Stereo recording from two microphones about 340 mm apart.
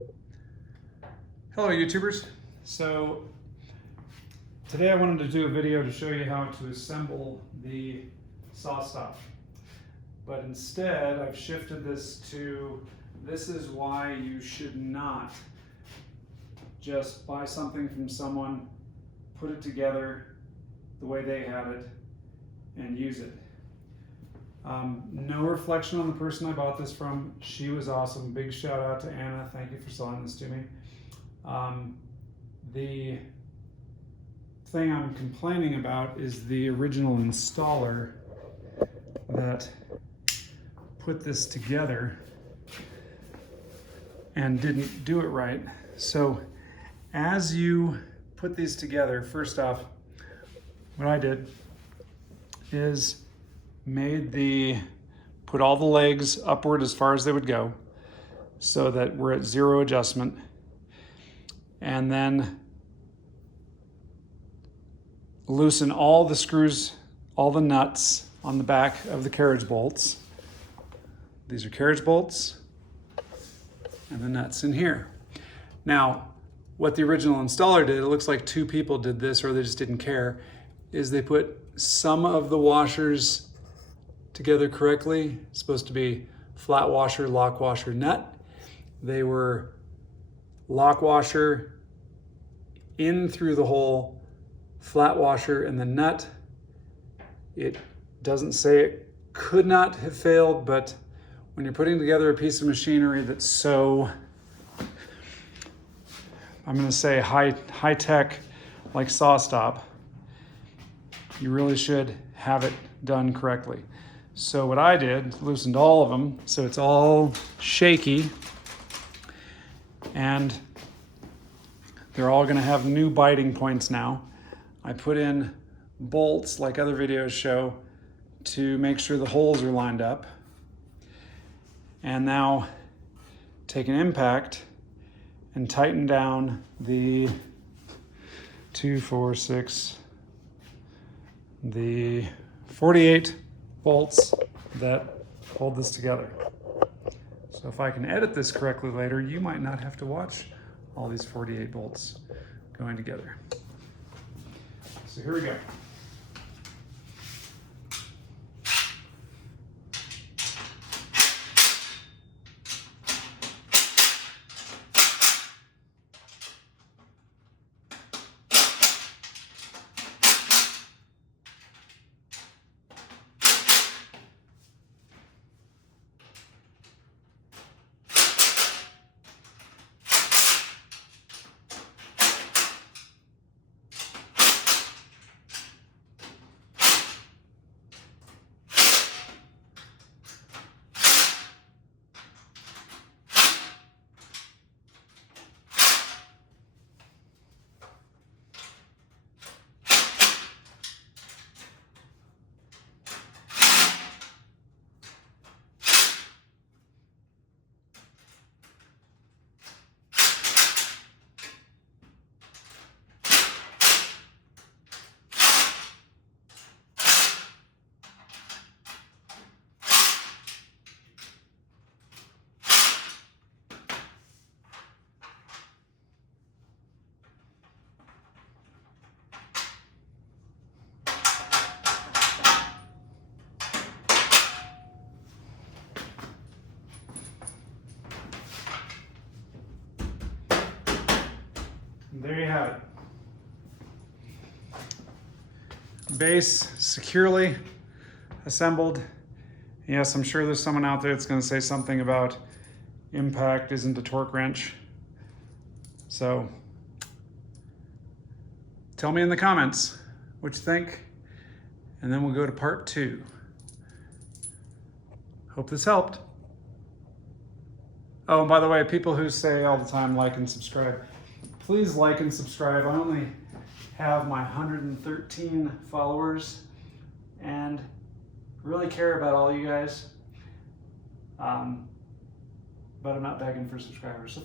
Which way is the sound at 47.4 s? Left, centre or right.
Centre.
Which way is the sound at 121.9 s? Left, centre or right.
Centre.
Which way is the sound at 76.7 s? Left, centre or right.
Centre.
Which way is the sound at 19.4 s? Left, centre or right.
Centre.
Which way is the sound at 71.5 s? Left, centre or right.
Centre.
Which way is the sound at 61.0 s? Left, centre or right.
Centre.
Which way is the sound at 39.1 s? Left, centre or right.
Centre.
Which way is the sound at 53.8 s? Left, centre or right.
Centre.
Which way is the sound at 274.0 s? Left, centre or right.
Centre.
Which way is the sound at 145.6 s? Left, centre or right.
Centre.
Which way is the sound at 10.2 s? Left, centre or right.
Centre.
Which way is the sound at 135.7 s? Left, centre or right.
Centre.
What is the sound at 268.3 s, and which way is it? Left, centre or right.
A man's voice, centre.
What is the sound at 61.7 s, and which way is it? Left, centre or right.
Speech, centre.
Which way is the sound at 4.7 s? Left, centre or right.
Right.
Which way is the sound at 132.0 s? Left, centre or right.
Centre.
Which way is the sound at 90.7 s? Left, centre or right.
Centre.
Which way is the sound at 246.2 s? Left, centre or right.
Centre.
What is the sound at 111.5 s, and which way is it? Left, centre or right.
Speech, centre.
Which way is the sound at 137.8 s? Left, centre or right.
Centre.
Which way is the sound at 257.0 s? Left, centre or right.
Centre.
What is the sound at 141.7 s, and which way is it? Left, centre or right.
Speech, centre.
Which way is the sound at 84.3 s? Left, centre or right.
Centre.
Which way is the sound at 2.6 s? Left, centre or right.
Centre.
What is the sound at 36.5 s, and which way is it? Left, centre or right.
Speech, left.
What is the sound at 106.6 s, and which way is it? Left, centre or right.
Speech, centre.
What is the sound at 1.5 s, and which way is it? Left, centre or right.
A man's voice, centre.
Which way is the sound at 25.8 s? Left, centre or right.
Centre.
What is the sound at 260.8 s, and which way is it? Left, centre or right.
A man's voice, centre.